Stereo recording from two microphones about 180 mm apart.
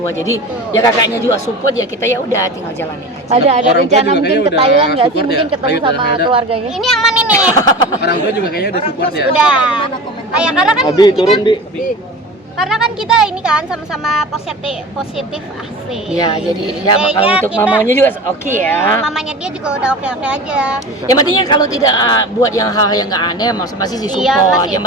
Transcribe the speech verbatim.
Jadi ya kakaknya juga support ya, kita ya udah tinggal jalanin aja. Ada ada rencana mungkin ke Thailand nggak sih, mungkin ketemu sama keluarganya? Ini yang mana nih? Orang tua juga kayaknya udah support ya. Udah. Kayak karena kan Abi turun Bi. Karena kan kita ini kan sama-sama positif positif asli. Iya, jadi ya kalau untuk kita, mamanya juga oke okay ya. Mamanya dia juga udah oke-oke aja. Ya artinya kalau tidak uh, buat yang hal yang nggak aneh, maksud masih disupport. Iya,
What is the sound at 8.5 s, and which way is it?
Speech, 60° left (ahead or behind).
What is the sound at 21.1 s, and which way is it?
Speech, 20° left (ahead or behind).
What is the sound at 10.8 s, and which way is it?
Speech, 20° left (ahead or behind).